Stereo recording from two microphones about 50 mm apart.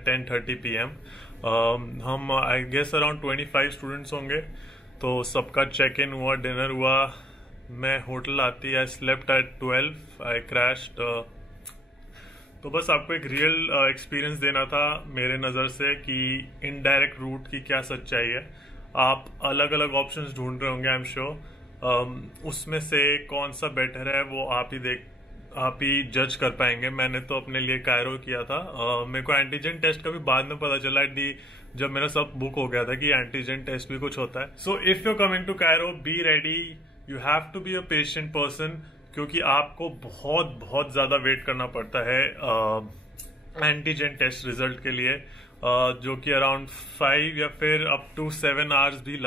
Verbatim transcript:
Ten thirty P M हम I guess around twenty five students होंगे, तो सबका चेक इन हुआ, डिनर हुआ। मैं होटल आती I slept at twelve, I crashed. तो बस आपको एक रियल एक्सपीरियंस uh, देना था मेरे नज़र से कि इनडायरेक्ट रूट की क्या सच्चाई है। आप अलग अलग ऑप्शंस ढूंढ रहे होंगे आई एम श्योर, उसमें से कौन सा बेटर है वो आप ही देख आप ही जज कर पाएंगे। मैंने तो अपने लिए कायरो किया था। uh, मेरे को एंटीजन टेस्ट का भी बाद में पता चला डी जब मेरा सब बुक हो गया था कि एंटीजन टेस्ट भी कुछ होता है। So if you coming to Cairo, be ready, you have to be a patient person, क्योंकि आपको बहुत बहुत ज्यादा वेट करना पड़ता है एंटीजन टेस्ट रिजल्ट के लिए, uh, जो कि अराउंड फाइव या फिर अप टू सेवन आवर्स भी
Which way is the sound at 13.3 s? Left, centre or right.
Left.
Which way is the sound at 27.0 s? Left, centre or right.
Left.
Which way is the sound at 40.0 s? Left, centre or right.
Centre.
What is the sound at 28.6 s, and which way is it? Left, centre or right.
A man's voice, centre.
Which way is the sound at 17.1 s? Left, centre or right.
Centre.